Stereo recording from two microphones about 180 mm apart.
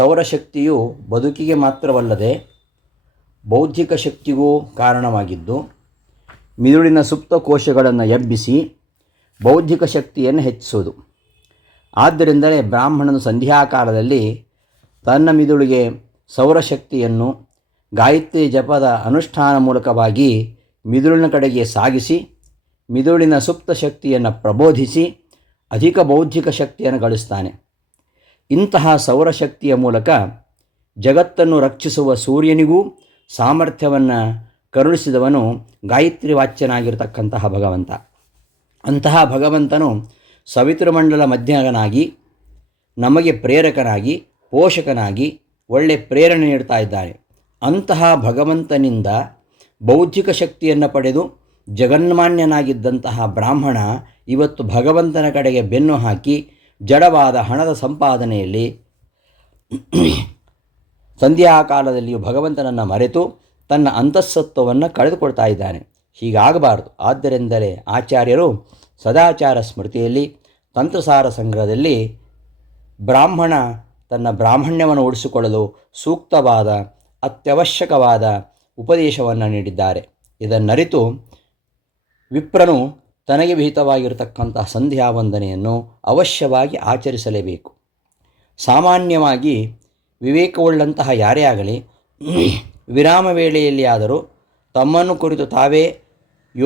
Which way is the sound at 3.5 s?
30° right (ahead or behind).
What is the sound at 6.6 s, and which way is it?
A man's voice, 25° right (ahead or behind).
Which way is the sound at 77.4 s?
35° right (ahead or behind).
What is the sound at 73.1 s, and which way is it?
A man's voice, 40° right (ahead or behind).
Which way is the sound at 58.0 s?
30° right (ahead or behind).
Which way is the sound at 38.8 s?
30° right (ahead or behind).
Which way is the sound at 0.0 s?
30° right (ahead or behind).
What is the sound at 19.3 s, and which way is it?
Speech, 25° right (ahead or behind).